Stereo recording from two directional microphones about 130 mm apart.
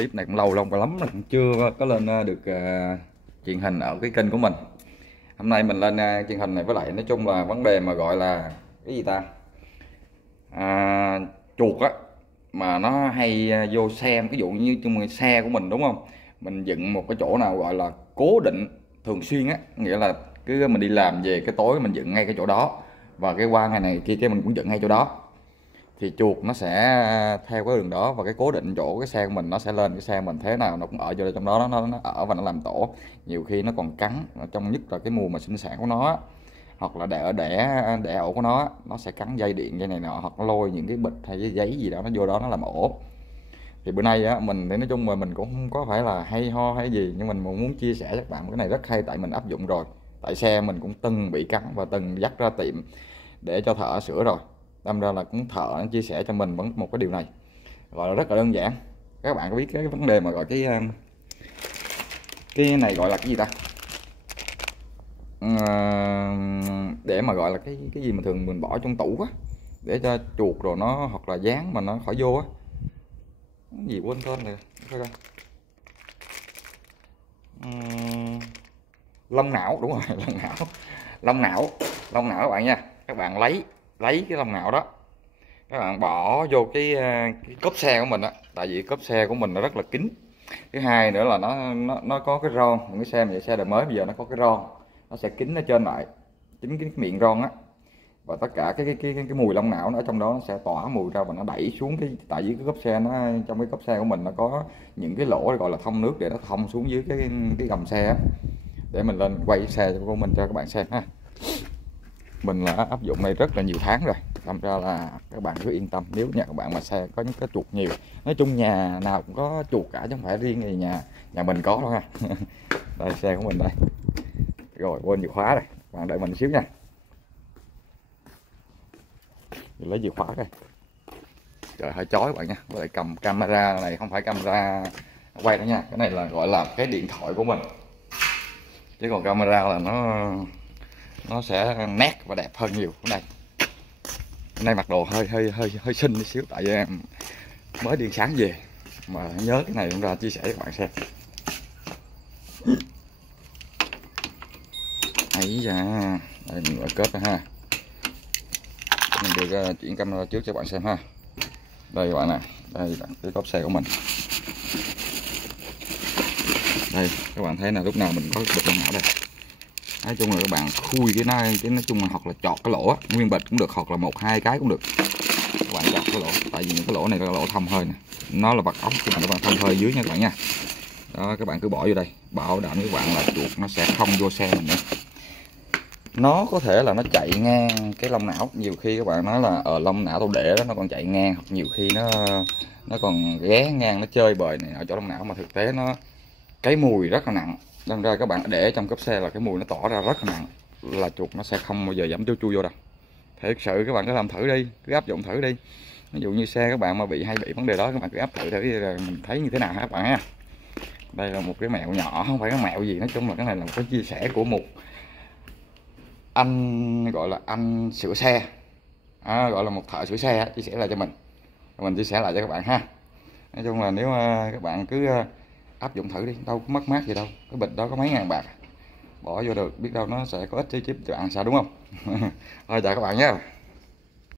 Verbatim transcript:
Clip này cũng lâu lâu lắm mà cũng chưa có lên được uh, truyền hình ở cái kênh của mình. Hôm nay mình lên uh, truyền hình này, với lại nói chung là vấn đề mà gọi là cái gì ta à, chuột á, mà nó hay uh, vô xe, ví dụ như trong xe của mình đúng không, mình dựng một cái chỗ nào gọi là cố định thường xuyên á, nghĩa là cứ mình đi làm về cái tối mình dựng ngay cái chỗ đó, và cái qua ngày này kia cái mình cũng dựng ngay chỗ đó, thì chuột nó sẽ theo cái đường đó, và cái cố định chỗ cái xe của mình nó sẽ lên cái xe mình, thế nào nó cũng ở vô trong đó, nó, nó ở và nó làm tổ. Nhiều khi nó còn cắn trong, nhất là cái mùa mà sinh sản của nó, hoặc là đẻ đẻ đẻ ổ của nó, nó sẽ cắn dây điện dây này nọ, hoặc nó lôi những cái bịch hay cái giấy gì đó nó vô đó nó làm ổ. Thì bữa nay á mình thì nói chung là mình cũng không có phải là hay ho hay gì, nhưng mình muốn chia sẻ với các bạn cái này rất hay, tại mình áp dụng rồi. Tại xe mình cũng từng bị cắn và từng dắt ra tiệm để cho thợ sửa rồi, đâm ra là cũng thợ chia sẻ cho mình vẫn một cái điều này gọi là rất là đơn giản. Các bạn có biết cái vấn đề mà gọi cái cái này gọi là cái gì ta, à, để mà gọi là cái cái gì mà thường mình bỏ trong tủ á để cho chuột rồi nó hoặc là dán mà nó khỏi vô á, cái gì quên tên này, coi uhm, lông não, đúng rồi, lông não lông não lông não các bạn nha. Các bạn lấy lấy cái lông não đó, các bạn bỏ vô cái, cái cốp xe của mình á, tại vì cốp xe của mình nó rất là kín. Thứ hai nữa là nó nó nó có cái ron, những cái xe mà xe đời mới bây giờ nó có cái ron, nó sẽ kín ở trên lại, chính cái miệng ron á, và tất cả cái cái cái cái, cái mùi lông não nó ở trong đó nó sẽ tỏa mùi ra và nó đẩy xuống cái, tại vì cái cốp xe nó trong cái cốp xe của mình nó có những cái lỗ gọi là thông nước để nó thông xuống dưới cái cái gầm xe á. Để mình lên quay xe của mình cho các bạn xem ha. Mình là áp dụng này rất là nhiều tháng rồi, đâm ra là các bạn cứ yên tâm. Nếu nhà các bạn mà xe có những cái chuột nhiều, nói chung nhà nào cũng có chuột cả, chứ không phải riêng thì nhà nhà mình có đâu ha. Đây xe của mình đây, rồi quên chìa khóa rồi, các bạn đợi mình xíu nha. Mình lấy chìa khóa đây, trời hơi chói các bạn nha, với lại cầm camera này không phải camera quay đó nha, cái này là gọi là cái điện thoại của mình, chứ còn camera là nó nó sẽ nét và đẹp hơn nhiều. Cái này cái này mặc đồ hơi hơi hơi hơi xinh một xíu, tại vì em mới đi sáng về mà nhớ cái này cũng ra chia sẻ với các bạn xem. Ấy da, đây mình mở kết ra ha, mình đưa ra chuyển camera trước cho các bạn xem ha. Đây các bạn nè, đây là cái cốp xe của mình. Đây các bạn thấy là lúc nào mình có bịch lông não đây. Nói chung là các bạn khui cái này, cái nói chung là hoặc là chọt cái lỗ á, nguyên bịch cũng được, hoặc là một hai cái cũng được. Các bạn chọt cái lỗ, tại vì những cái lỗ này là lỗ thông hơi nè, nó là vật ống, các bạn thông hơi dưới nha các bạn nha. Đó, các bạn cứ bỏ vô đây, bảo đảm với các bạn là chuột nó sẽ không vô xe mình nữa. Nó có thể là nó chạy ngang cái lông não, nhiều khi các bạn nói là ở lông não tôi để đó nó còn chạy ngang, hoặc nhiều khi nó nó còn ghé ngang nó chơi bời này ở chỗ lông não, mà thực tế nó cái mùi rất là nặng. Đâm ra các bạn để trong cốp xe là cái mùi nó tỏ ra rất là nặng, là chuột nó sẽ không bao giờ dám chui chui vô đâu. Thật sự các bạn cứ làm thử đi, cứ áp dụng thử đi. Ví dụ như xe các bạn mà bị hay bị vấn đề đó, các bạn cứ áp thử thử là mình thấy như thế nào hả các bạn ha. Đây là một cái mẹo nhỏ, không phải cái mẹo gì, nói chung là cái này là một cái chia sẻ của một anh gọi là anh sửa xe, à, gọi là một thợ sửa xe chia sẻ lại cho mình, mình chia sẻ lại cho các bạn ha. Nói chung là nếu các bạn cứ áp dụng thử đi, đâu có mất mát gì đâu, cái bịch đó có mấy ngàn bạc, bỏ vô được biết đâu nó sẽ có ích chứ chứ bạn sao, đúng không? Thôi chào các bạn nhé.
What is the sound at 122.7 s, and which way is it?
Speech, 25° left (ahead or behind).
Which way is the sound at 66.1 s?
30° left (ahead or behind).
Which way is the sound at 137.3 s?
35° left (ahead or behind).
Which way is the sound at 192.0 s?
20° left (ahead or behind).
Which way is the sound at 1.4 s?
65° left (ahead or behind).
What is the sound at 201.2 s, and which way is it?
Speech, 40° left (ahead or behind).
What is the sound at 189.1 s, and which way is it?
Speech, 30° left (ahead or behind).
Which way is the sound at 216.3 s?
20° left (ahead or behind).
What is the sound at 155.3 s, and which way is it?
Speech, 30° left (ahead or behind).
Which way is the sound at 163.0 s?
15° left (ahead or behind).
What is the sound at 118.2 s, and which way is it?
Speech, 50° left (ahead or behind).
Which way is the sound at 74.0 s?
25° left (ahead or behind).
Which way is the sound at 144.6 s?
15° left (ahead or behind).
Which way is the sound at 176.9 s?
15° left (ahead or behind).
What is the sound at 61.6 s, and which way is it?
Crumpling, 90° left.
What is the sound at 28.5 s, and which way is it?
Speech, 35° left (ahead or behind).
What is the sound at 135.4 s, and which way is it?
Speech, 30° left (ahead or behind).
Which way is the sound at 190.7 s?
25° left (ahead or behind).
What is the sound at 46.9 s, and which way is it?
Speech, 40° left (ahead or behind).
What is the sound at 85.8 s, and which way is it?
Speech, 25° left (ahead or behind).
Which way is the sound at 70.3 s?
30° left (ahead or behind).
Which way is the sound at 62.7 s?
40° left (ahead or behind).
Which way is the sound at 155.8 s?
20° left (ahead or behind).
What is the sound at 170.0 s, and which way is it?
Speech, 30° left (ahead or behind).